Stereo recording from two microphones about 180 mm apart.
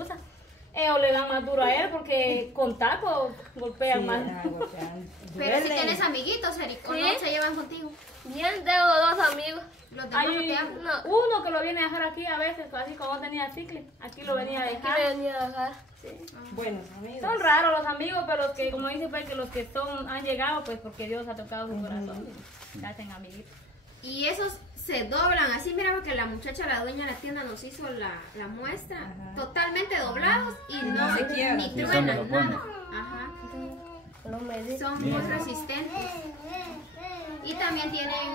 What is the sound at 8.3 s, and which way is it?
A woman's voice, centre (ahead or behind).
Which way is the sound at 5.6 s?
75° left (ahead or behind).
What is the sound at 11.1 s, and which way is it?
A woman's voice, 15° left (ahead or behind).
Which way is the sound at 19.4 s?
10° left (ahead or behind).